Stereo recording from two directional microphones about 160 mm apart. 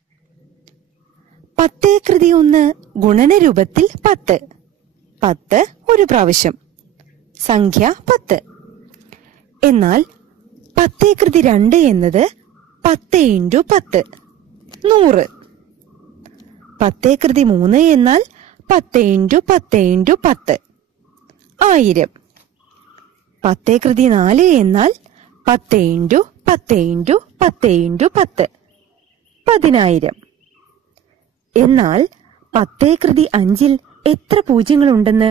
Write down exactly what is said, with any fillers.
പത്തേ കൃതി ഒന്ന് ഗുണനരൂപത്തിൽ പത്ത്. പത്ത് ഒരു പ്രാവശ്യം, സംഖ്യ പത്ത്. എന്നാൽ പത്തേ കൃതി രണ്ട് എന്നത് പത്ത് ഇൻറ്റു പത്ത്, നൂറ്. പത്തേ കൃതി മൂന്ന് എന്നാൽ പത്ത് ഇൻറ്റു പത്ത് ഇൻറ്റു പത്ത്, ആയിരം. പത്തേ കൃതി നാല് എന്നാൽ പത്ത് ഇൻറ്റു പത്ത് ഇൻറ്റു പത്ത് ഇൻറ്റു പത്ത്, പതിനായിരം. എന്നാൽ പത്തേ കൃതി അഞ്ചിൽ എത്ര പൂജ്യങ്ങളുണ്ടെന്ന്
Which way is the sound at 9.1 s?
60° right (ahead or behind).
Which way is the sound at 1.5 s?
50° right (ahead or behind).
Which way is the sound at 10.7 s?
50° right (ahead or behind).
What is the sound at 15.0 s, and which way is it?
A woman's voice, 50° right (ahead or behind).